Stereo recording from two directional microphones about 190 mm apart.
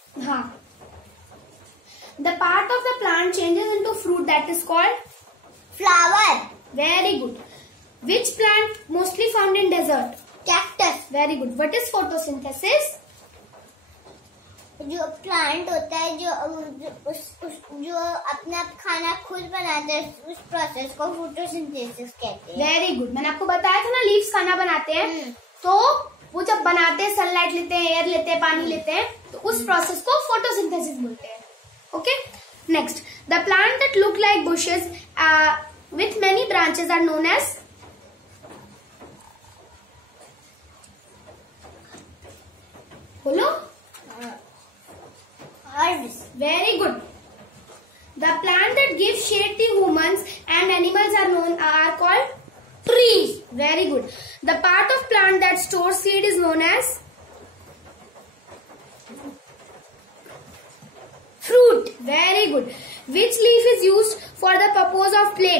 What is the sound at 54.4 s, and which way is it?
A woman's voice, 55° left (ahead or behind).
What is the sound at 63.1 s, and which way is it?
A woman's voice, 55° left (ahead or behind).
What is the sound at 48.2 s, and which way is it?
A woman's voice, 45° left (ahead or behind).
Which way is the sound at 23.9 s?
Centre (ahead or behind).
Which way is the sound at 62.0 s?
55° left (ahead or behind).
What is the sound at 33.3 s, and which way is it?
A child's voice, centre (ahead or behind).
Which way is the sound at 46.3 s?
50° left (ahead or behind).